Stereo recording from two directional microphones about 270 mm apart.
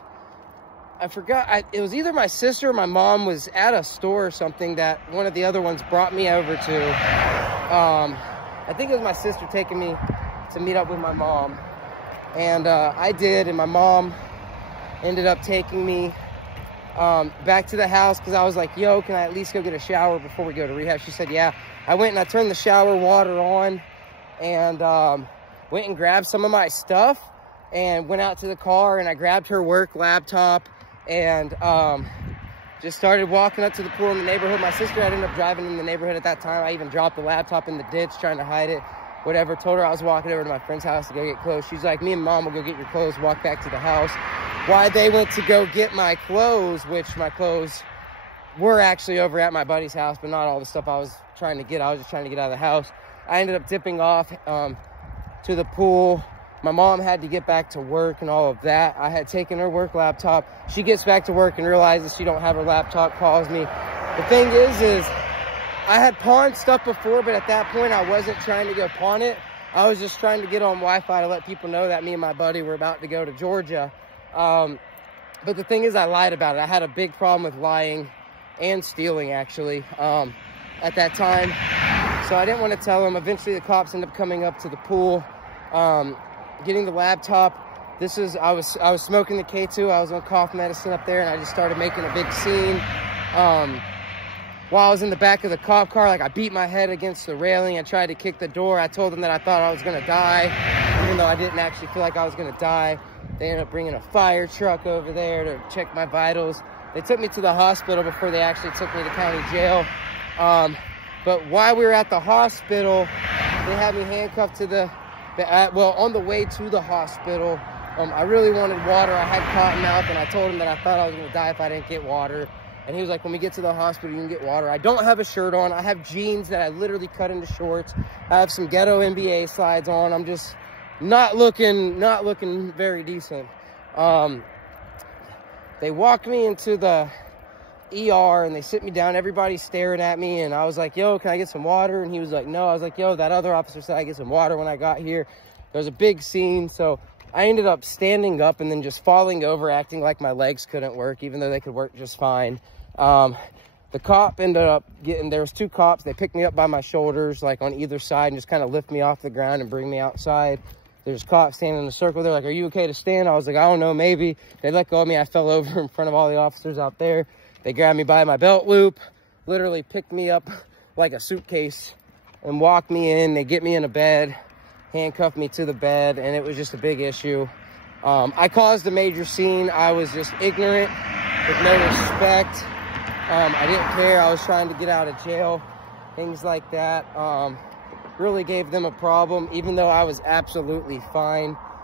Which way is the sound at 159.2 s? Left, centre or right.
Right.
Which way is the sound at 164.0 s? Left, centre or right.
Centre.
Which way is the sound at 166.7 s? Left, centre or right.
Right.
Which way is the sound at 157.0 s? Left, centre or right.
Right.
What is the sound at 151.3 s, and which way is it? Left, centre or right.
Speech, right.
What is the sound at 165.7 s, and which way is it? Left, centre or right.
Speech, right.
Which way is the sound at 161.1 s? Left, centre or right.
Centre.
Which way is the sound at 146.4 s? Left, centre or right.
Centre.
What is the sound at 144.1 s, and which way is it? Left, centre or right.
Speech, centre.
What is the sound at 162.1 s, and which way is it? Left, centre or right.
Speech, centre.